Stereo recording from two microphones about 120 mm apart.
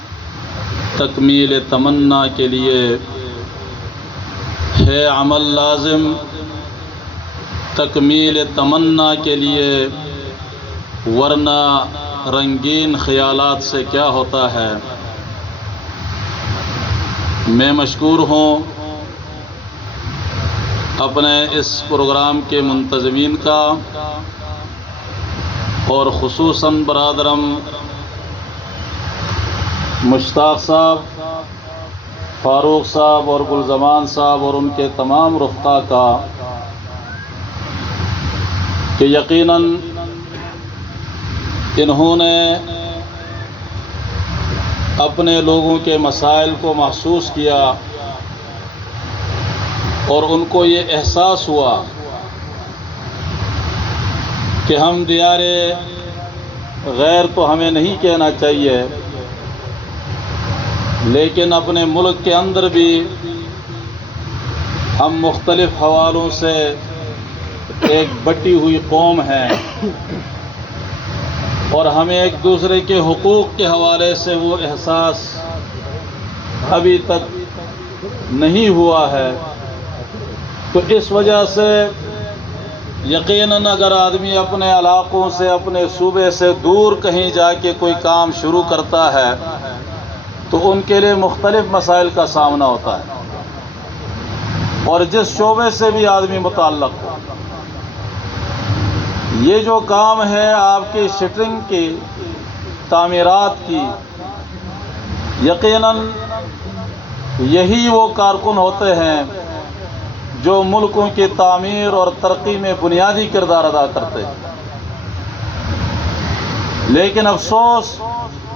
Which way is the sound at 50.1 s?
50° left (ahead or behind).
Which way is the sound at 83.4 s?
50° left (ahead or behind).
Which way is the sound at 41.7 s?
50° left (ahead or behind).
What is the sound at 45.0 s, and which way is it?
A man's voice, 50° left (ahead or behind).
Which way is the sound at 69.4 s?
5° left (ahead or behind).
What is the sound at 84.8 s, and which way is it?
A man's voice, 20° left (ahead or behind).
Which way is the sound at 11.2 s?
45° left (ahead or behind).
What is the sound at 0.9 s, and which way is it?
Speech, 50° left (ahead or behind).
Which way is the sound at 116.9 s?
25° left (ahead or behind).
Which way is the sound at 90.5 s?
30° left (ahead or behind).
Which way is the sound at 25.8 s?
50° left (ahead or behind).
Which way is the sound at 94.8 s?
25° left (ahead or behind).